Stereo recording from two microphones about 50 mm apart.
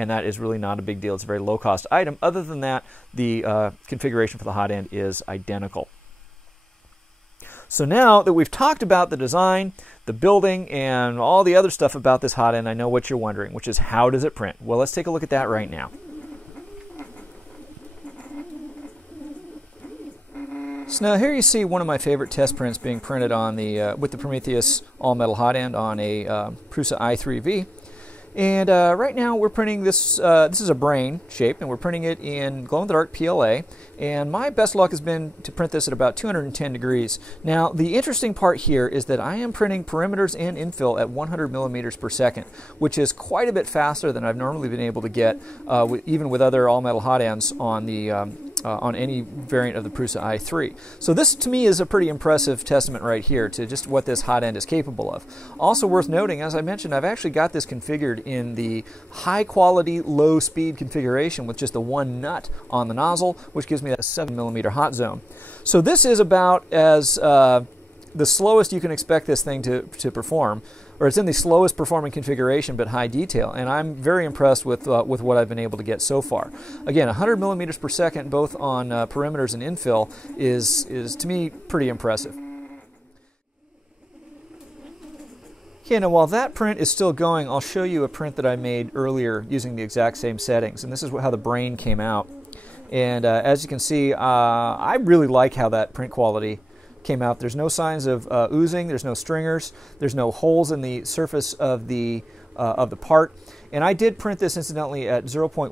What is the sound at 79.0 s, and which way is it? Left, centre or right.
Speech, centre.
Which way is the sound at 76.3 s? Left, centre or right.
Centre.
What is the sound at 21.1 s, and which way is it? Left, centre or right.
Speech, centre.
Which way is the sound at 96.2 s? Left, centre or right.
Centre.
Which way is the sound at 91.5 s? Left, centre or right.
Left.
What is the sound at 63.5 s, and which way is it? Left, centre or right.
Speech, centre.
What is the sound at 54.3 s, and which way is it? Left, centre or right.
Speech, left.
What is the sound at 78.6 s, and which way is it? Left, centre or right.
Speech, left.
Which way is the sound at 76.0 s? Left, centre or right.
Centre.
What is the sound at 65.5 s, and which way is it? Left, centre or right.
Speech, left.